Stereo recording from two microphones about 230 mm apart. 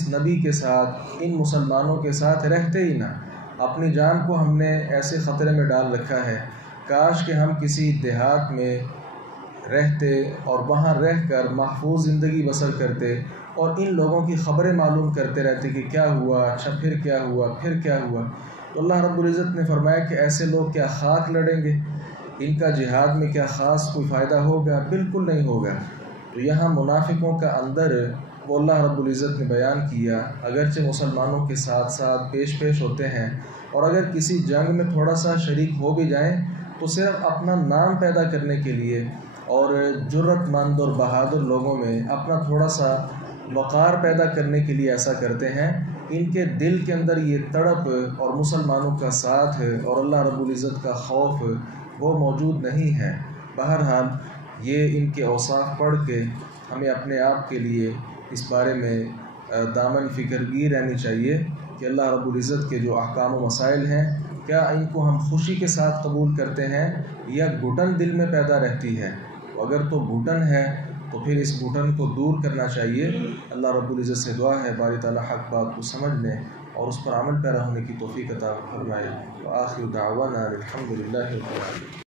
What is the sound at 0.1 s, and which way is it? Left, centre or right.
A man's voice, right.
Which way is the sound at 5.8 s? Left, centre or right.
Right.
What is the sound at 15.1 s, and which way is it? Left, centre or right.
A man's voice, right.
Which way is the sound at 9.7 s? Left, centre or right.
Right.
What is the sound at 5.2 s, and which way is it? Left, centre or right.
Speech, right.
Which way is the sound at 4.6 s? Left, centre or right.
Right.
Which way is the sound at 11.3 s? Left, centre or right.
Right.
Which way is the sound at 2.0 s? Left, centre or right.
Right.